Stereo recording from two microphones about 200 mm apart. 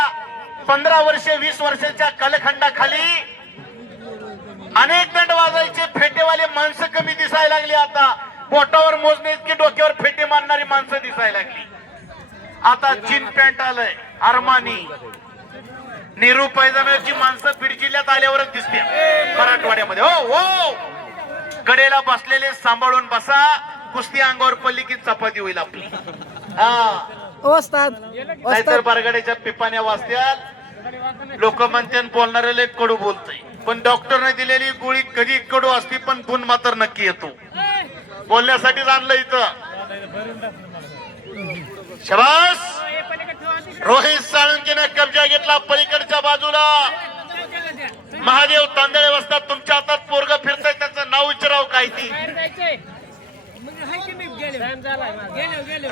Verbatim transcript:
पंधरा वर्षे वीस वर्षाच्या कालखंडाखाली अनेक दंड वाजायचे फेटेवाले माणसं कमी दिसायला लागली. आता पोटावर मोजणे इतकी डोक्यावर फेटे मारणारी माणसं दिसायला लागली. आता जीन पॅन्ट आलंय, अरमानी, नेहरू पैजाम्याची माणसं बीड जिल्ह्यात आल्यावरच दिसते मराठवाड्यामध्ये. हो हो, कडेला बसलेले सांभाळून बसा, कुस्ती अंगावर पडली की चपाती होईल आपली. हा नाहीतर बरगड्याच्या पिपाण्या वाजत्याल. लोक म्हणते बोलणारे लय कडू बोलतय, पण डॉक्टरने दिलेली गोळी कधी कडू असती पण गुण मात्र नक्की येतो. बोलण्यासाठी आणलं इथं. शाबास. रोहित साळुंकेने कब्जा घेतला पलीकडच्या बाजूला. महादेव तांदळे वस्तात तुमच्या हातात पोरग फिरतय, त्याचं नाव विचारावं काय ती.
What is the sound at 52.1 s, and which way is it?
Speech, 60° left (ahead or behind).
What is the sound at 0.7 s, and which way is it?
A man's voice, 10° left (ahead or behind).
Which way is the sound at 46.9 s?
60° left (ahead or behind).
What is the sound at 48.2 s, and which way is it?
A man's voice, 5° right (ahead or behind).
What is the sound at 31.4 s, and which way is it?
A man's voice, 5° right (ahead or behind).